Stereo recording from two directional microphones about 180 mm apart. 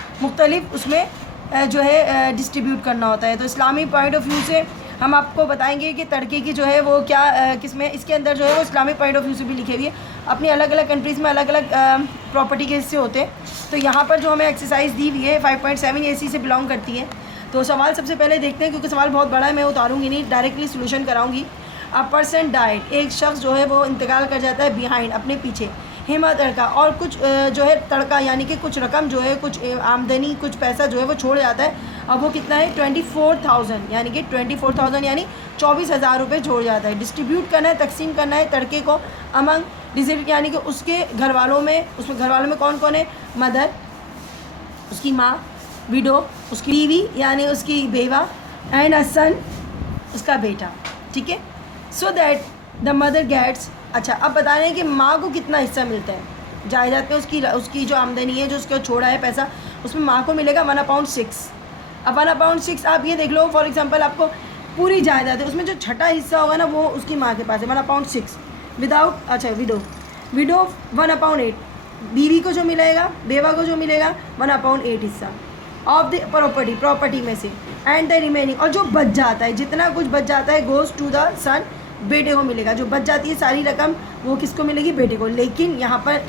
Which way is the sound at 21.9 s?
30° left (ahead or behind).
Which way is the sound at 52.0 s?
30° left (ahead or behind).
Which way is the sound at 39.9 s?
25° left (ahead or behind).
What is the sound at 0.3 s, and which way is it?
Speech, 20° left (ahead or behind).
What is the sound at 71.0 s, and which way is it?
A woman's voice, 20° left (ahead or behind).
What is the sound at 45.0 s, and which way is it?
A woman's voice, 30° left (ahead or behind).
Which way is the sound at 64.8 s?
20° left (ahead or behind).